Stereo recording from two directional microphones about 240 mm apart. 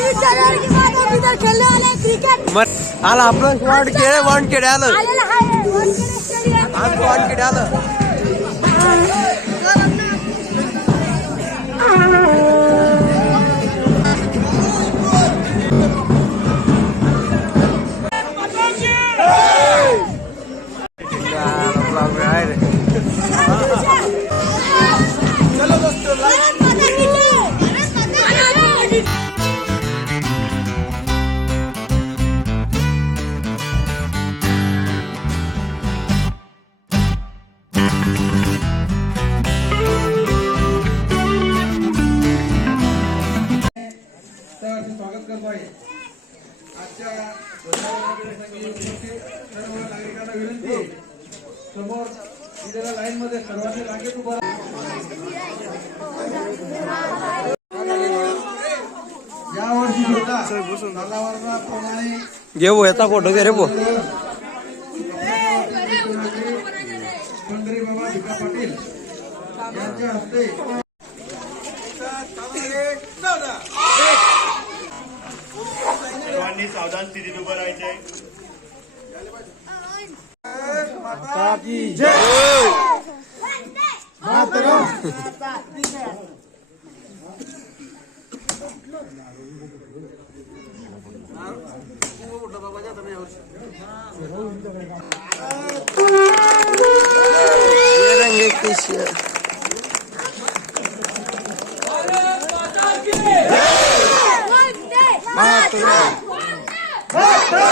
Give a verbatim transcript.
आला आपलं one केड one केड आलं वन केड आलं स्वागत करतो आहे। आजच्या सर्व नागरिकांना विनंती आहे समोर दिलेल्या लाईन मध्ये सर्वांनी रांगेत उभा या वर्षी सुद्धा तलावाप्रमाणे घेऊ याचा फोटो घे रे भो पंढरी बाबा भिका पाटील यांच्या हस्ते सावधान स्थितीत उभं राहायचंय। माता की जय मातरम रंगे किशोर मातरम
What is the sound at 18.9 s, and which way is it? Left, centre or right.
Crowd, right.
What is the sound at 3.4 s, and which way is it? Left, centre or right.
Speech, centre.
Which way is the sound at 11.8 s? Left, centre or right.
Right.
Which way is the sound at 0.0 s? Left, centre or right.
Centre.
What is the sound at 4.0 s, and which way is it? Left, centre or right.
Speech, centre.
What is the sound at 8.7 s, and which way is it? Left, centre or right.
Music, right.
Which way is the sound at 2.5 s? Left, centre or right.
Centre.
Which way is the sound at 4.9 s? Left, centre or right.
Centre.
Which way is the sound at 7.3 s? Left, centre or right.
Centre.